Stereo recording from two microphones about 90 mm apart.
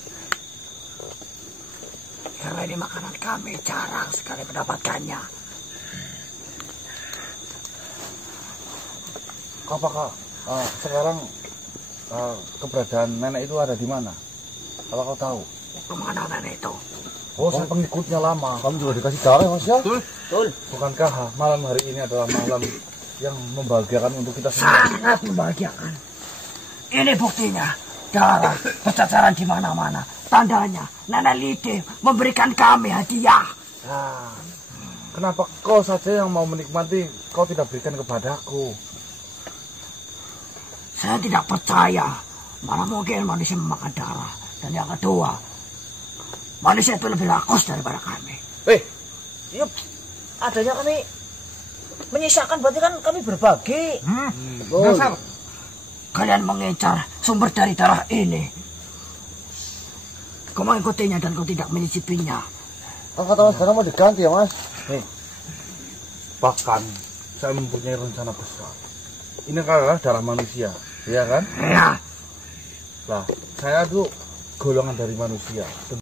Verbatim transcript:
Karena ini makanan kami jarang sekali mendapatkannya. Apakah uh, sekarang uh, keberadaan nenek itu ada di mana? Kalau kau tahu? Kemana nenek itu? Oh, saya pengikutnya lama. Kamu juga dikasih darah, Mas ya? Betul. Betul. Bukankah malam hari ini adalah malam yang membahagiakan untuk kita semua? Sangat membahagiakan. Ini buktinya. Darah berceceran di mana-mana. Tandanya Nenek Lide memberikan kami hadiah. Nah, kenapa kau saja yang mau menikmati, kau tidak berikan kepadaku? Saya tidak percaya. Mana mungkin manusia memakan darah. Dan yang kedua, manusia itu lebih rakus daripada kami. Eh, yuk, adanya kami menyisakan, berarti kan kami berbagi. Hmm. Hmm. Kalian mengincar sumber dari darah ini. Kau mengikutinya dan kau tidak menyicipinya. Kan kata Mas sekarang mau diganti ya Mas. Nih, bahkan saya mempunyai rencana besar. Ini adalah darah manusia, ya kan? Ya. Lah, saya tuh golongan dari manusia.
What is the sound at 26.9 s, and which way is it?
Speech, 20° left (ahead or behind).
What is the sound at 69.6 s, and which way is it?
Speech, 20° right (ahead or behind).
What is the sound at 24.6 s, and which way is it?
Speech, 5° left (ahead or behind).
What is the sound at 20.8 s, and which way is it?
Speech, 25° right (ahead or behind).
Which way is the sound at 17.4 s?
20° right (ahead or behind).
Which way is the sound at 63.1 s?
50° left (ahead or behind).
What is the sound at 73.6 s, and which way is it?
Speech, 15° right (ahead or behind).